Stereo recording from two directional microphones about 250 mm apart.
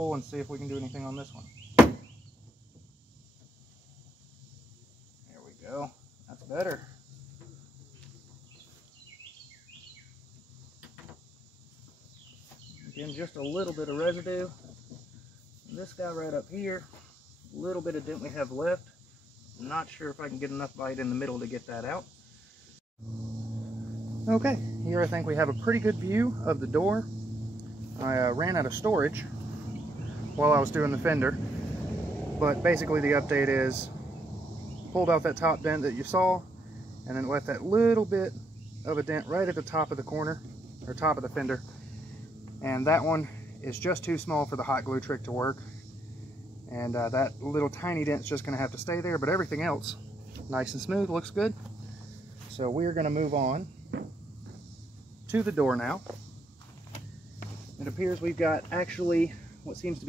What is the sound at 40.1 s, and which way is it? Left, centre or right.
Speech, centre.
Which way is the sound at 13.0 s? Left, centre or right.
Centre.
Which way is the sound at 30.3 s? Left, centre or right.
Centre.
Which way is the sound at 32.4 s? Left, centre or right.
Centre.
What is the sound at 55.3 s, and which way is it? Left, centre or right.
Speech, centre.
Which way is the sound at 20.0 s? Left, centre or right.
Centre.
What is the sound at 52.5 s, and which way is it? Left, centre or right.
Speech, right.